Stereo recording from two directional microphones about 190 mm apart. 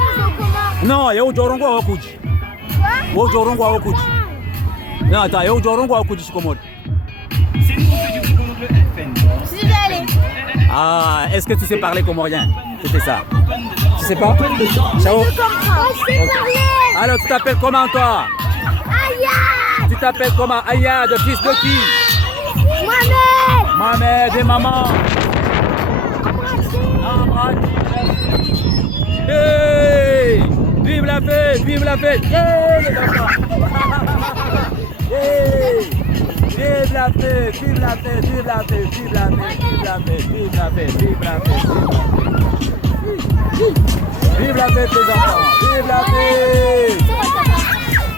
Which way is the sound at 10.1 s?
50° right (ahead or behind).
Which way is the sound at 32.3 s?
10° left (ahead or behind).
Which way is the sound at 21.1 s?
30° right (ahead or behind).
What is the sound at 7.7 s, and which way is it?
Music, 50° right (ahead or behind).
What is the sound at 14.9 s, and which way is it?
Speech, 20° left (ahead or behind).